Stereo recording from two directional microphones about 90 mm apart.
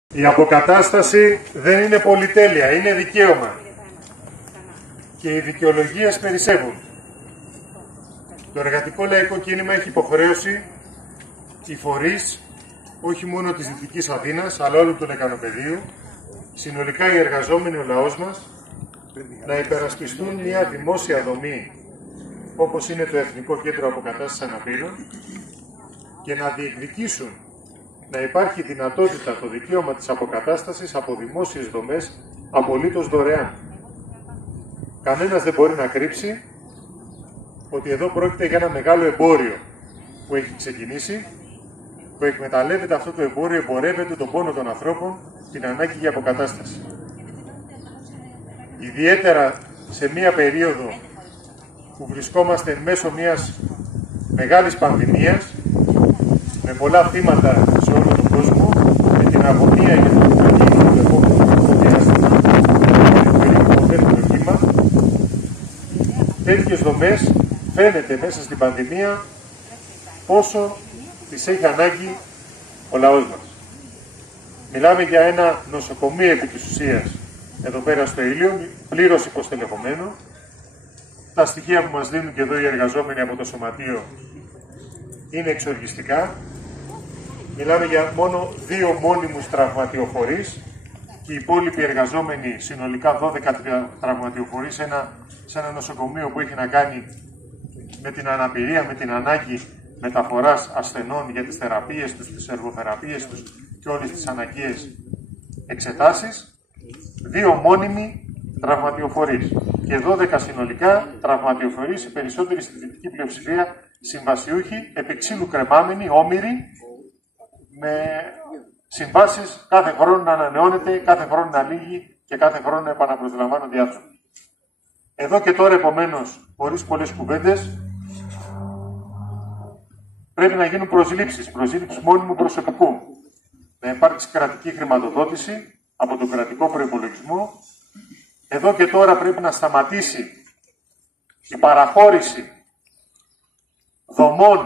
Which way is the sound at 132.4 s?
15° left (ahead or behind).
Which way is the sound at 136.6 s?
Centre (ahead or behind).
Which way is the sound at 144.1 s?
15° left (ahead or behind).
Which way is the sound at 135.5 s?
Centre (ahead or behind).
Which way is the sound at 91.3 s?
15° left (ahead or behind).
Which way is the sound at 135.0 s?
15° left (ahead or behind).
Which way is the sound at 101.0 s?
10° left (ahead or behind).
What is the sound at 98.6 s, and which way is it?
A man's voice, 15° left (ahead or behind).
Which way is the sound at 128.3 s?
5° left (ahead or behind).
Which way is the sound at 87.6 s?
15° left (ahead or behind).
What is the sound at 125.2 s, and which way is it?
A man's voice, 15° left (ahead or behind).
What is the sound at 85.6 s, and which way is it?
A man's voice, 20° left (ahead or behind).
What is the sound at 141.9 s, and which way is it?
A man's voice, 15° left (ahead or behind).